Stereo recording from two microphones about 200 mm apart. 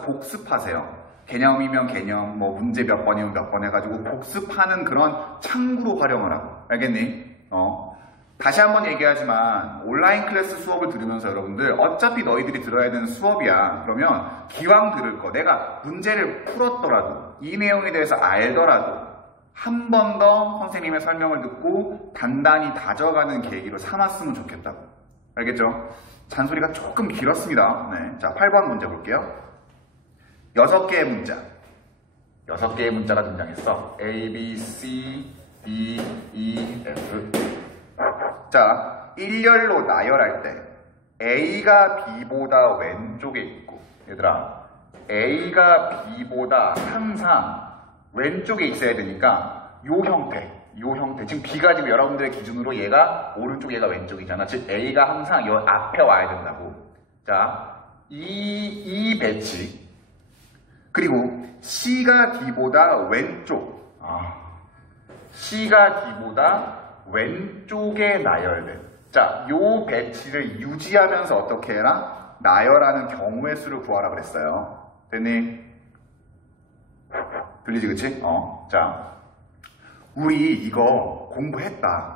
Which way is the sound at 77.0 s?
55° left (ahead or behind).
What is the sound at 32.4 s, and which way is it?
A man's voice, 55° left (ahead or behind).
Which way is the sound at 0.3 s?
55° left (ahead or behind).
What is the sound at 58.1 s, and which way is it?
A man's voice, 55° left (ahead or behind).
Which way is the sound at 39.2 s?
55° left (ahead or behind).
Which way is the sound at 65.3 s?
55° left (ahead or behind).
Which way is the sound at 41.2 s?
55° left (ahead or behind).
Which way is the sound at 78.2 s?
55° left (ahead or behind).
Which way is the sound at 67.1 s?
55° left (ahead or behind).